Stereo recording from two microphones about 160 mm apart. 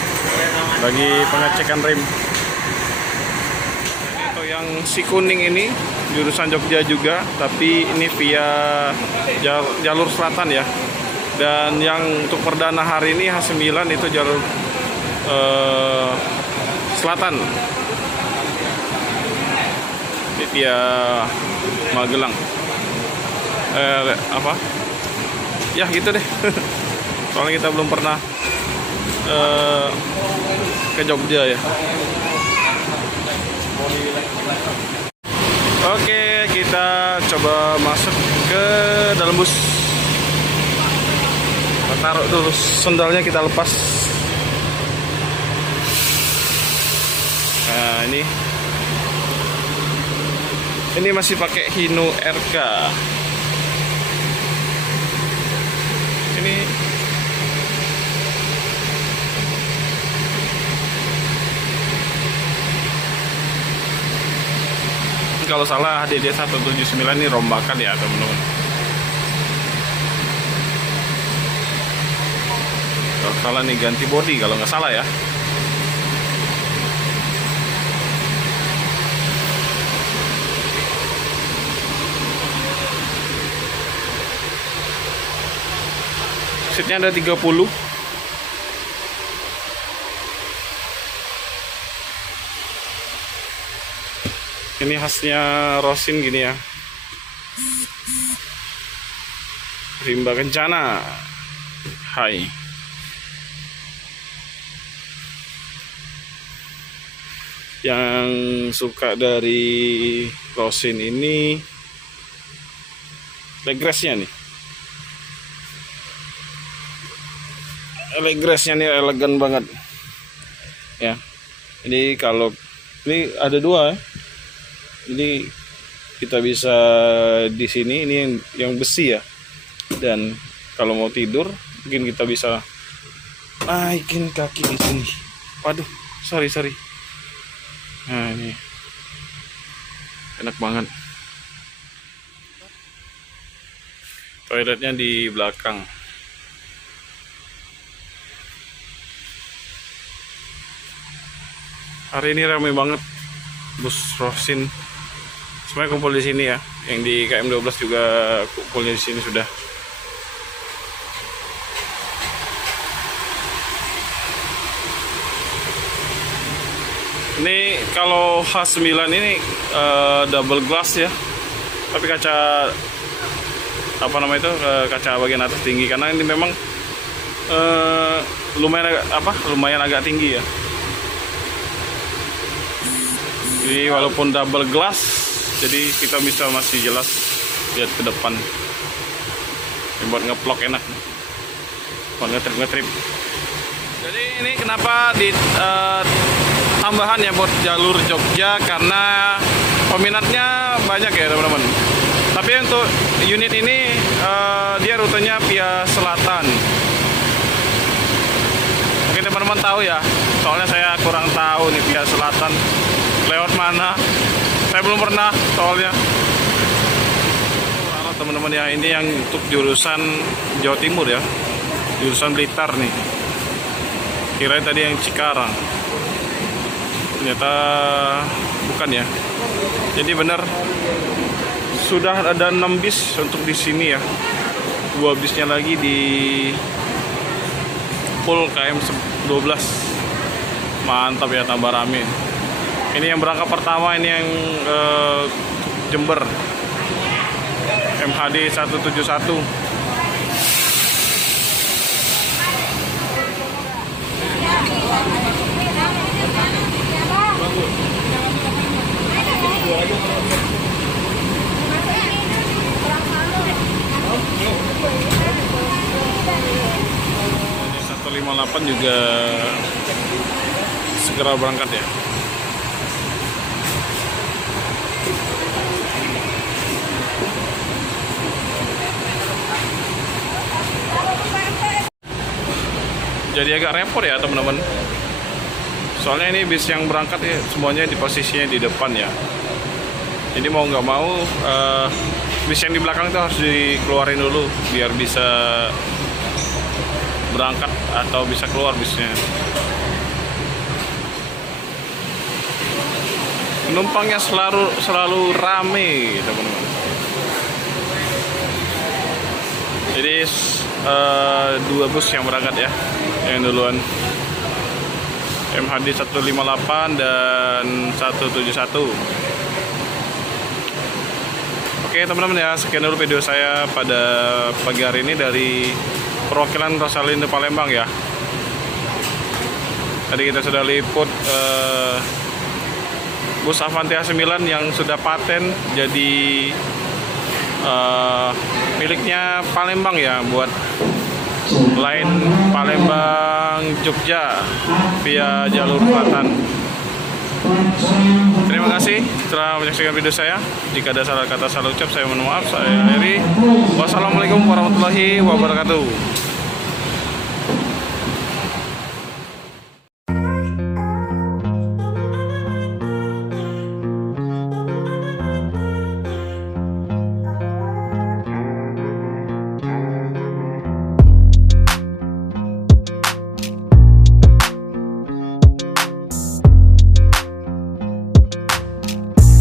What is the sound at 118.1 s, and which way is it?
Speech, 50° left (ahead or behind).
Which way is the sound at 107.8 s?
15° left (ahead or behind).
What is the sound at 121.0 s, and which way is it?
Speech, 25° left (ahead or behind).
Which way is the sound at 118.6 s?
25° left (ahead or behind).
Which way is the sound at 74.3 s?
5° left (ahead or behind).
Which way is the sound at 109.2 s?
35° left (ahead or behind).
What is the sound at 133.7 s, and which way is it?
Speech, 20° left (ahead or behind).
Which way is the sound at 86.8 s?
5° left (ahead or behind).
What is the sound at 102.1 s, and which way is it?
Speech, 15° left (ahead or behind).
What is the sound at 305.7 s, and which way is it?
Speech, 15° left (ahead or behind).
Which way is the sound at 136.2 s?
10° left (ahead or behind).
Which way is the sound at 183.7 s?
5° left (ahead or behind).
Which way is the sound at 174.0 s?
Centre (ahead or behind).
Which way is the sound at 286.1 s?
Centre (ahead or behind).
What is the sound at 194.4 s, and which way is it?
Speech, centre (ahead or behind).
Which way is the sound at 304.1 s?
Centre (ahead or behind).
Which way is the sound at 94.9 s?
15° left (ahead or behind).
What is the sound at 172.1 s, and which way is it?
A man's voice, 10° left (ahead or behind).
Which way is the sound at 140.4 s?
5° left (ahead or behind).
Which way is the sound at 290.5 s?
Centre (ahead or behind).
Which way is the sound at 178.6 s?
15° left (ahead or behind).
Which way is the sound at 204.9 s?
5° left (ahead or behind).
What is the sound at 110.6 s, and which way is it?
Speech, 25° left (ahead or behind).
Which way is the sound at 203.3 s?
5° left (ahead or behind).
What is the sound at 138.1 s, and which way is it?
Speech, 5° left (ahead or behind).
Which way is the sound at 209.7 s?
5° left (ahead or behind).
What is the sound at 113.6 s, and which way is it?
Speech, 25° left (ahead or behind).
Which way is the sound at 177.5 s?
20° left (ahead or behind).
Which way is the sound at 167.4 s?
5° left (ahead or behind).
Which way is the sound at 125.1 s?
30° left (ahead or behind).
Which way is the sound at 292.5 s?
Centre (ahead or behind).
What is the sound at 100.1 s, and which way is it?
Speech, 20° left (ahead or behind).